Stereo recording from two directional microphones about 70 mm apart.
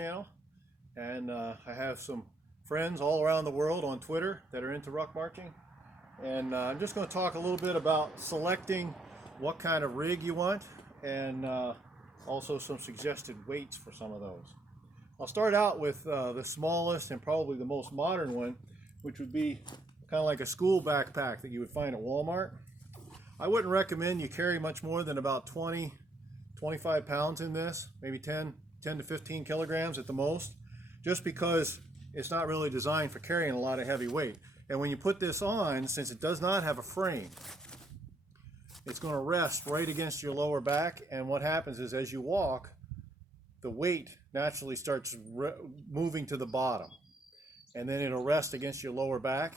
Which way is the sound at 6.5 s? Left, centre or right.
Right.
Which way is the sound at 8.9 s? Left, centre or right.
Centre.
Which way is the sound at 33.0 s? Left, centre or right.
Right.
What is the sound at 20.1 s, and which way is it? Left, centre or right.
Speech, right.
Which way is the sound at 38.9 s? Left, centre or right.
Right.